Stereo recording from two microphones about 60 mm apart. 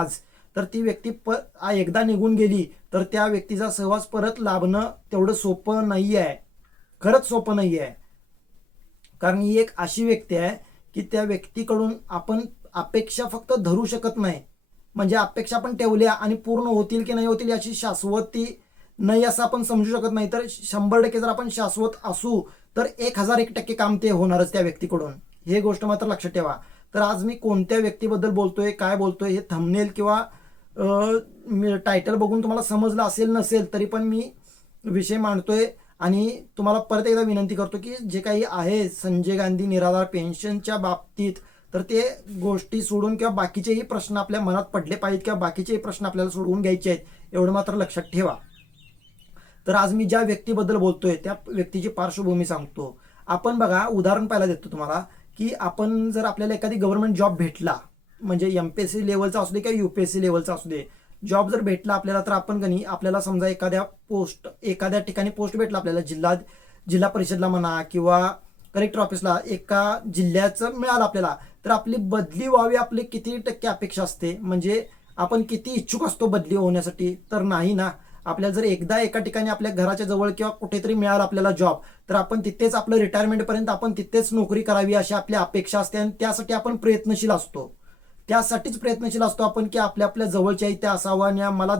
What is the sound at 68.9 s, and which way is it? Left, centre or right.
Speech, right.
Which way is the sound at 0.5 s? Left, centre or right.
Right.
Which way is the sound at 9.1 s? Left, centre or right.
Right.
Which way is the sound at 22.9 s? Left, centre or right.
Right.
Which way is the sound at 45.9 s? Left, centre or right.
Right.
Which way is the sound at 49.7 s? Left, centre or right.
Right.